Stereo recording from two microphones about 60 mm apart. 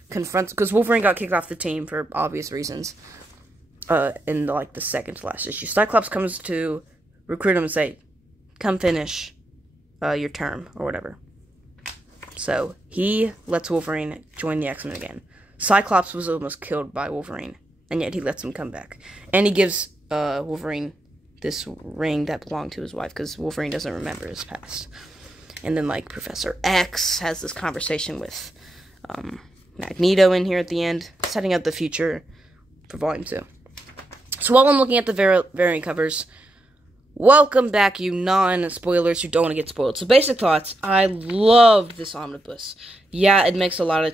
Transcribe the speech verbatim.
confronts, because Wolverine got kicked off the team for obvious reasons, uh, in, the, like, the second to last issue. Cyclops comes to recruit him and say, come finish, uh, your term, or whatever. So, he lets Wolverine join the X-Men again. Cyclops was almost killed by Wolverine, and yet he lets him come back. And he gives, uh, Wolverine this ring that belonged to his wife, because Wolverine doesn't remember his past. And then, like, Professor X has this conversation with, um, Magneto in here at the end, setting up the future for Volume two. So while I'm looking at the var variant covers, welcome back, you non-spoilers who don't want to get spoiled. So basic thoughts, I love this omnibus. Yeah, it makes a lot of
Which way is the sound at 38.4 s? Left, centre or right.
Right.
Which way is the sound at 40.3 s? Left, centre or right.
Centre.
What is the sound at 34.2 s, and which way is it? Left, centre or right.
Speech, right.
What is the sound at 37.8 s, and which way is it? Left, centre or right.
Speech, centre.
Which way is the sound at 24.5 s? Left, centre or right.
Centre.